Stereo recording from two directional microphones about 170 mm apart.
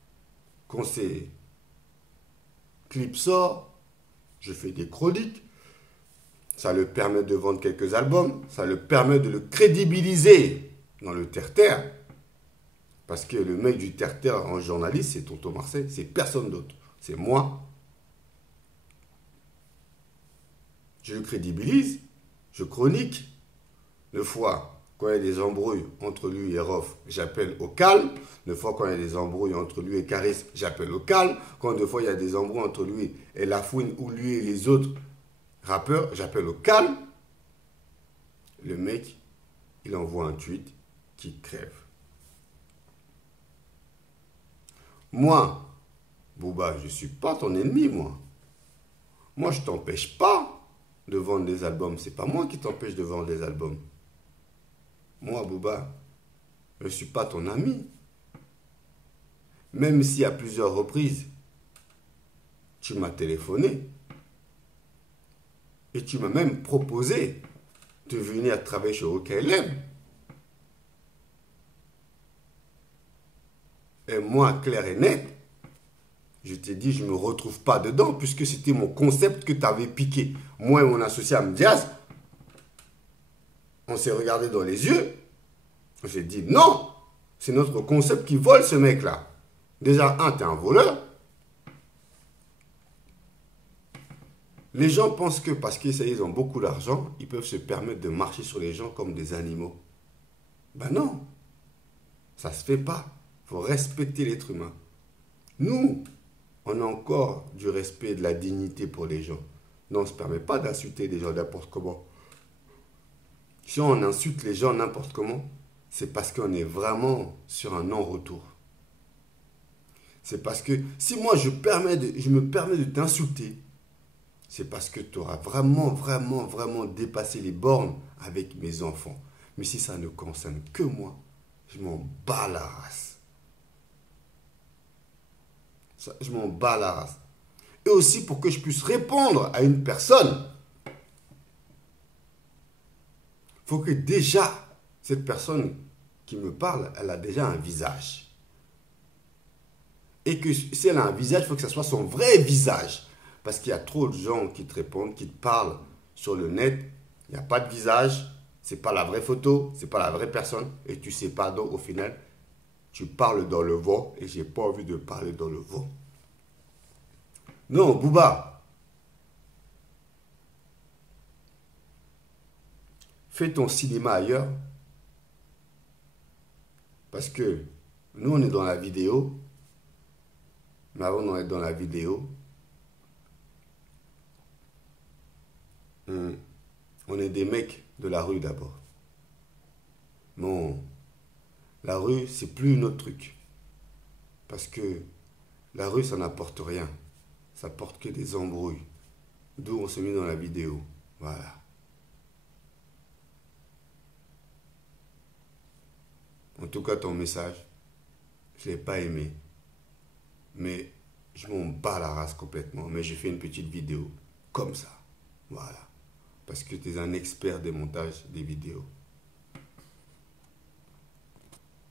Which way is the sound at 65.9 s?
15° right (ahead or behind).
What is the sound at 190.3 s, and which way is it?
Speech, 15° right (ahead or behind).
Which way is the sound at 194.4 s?
15° right (ahead or behind).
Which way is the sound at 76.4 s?
15° right (ahead or behind).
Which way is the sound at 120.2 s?
15° right (ahead or behind).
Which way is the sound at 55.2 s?
15° right (ahead or behind).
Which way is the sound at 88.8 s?
10° right (ahead or behind).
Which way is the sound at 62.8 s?
15° right (ahead or behind).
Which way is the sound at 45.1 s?
15° right (ahead or behind).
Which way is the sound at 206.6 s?
10° right (ahead or behind).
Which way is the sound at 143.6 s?
15° right (ahead or behind).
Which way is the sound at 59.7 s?
15° right (ahead or behind).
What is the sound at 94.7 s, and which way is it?
A man's voice, 10° right (ahead or behind).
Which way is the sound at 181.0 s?
10° right (ahead or behind).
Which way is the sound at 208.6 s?
10° right (ahead or behind).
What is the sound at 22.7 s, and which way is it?
Speech, 15° right (ahead or behind).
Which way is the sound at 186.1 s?
15° right (ahead or behind).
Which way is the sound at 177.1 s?
15° right (ahead or behind).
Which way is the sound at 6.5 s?
15° right (ahead or behind).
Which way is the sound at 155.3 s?
15° right (ahead or behind).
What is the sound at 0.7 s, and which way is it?
Speech, 15° right (ahead or behind).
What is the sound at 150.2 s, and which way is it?
Speech, 15° right (ahead or behind).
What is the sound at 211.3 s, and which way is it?
Speech, 10° right (ahead or behind).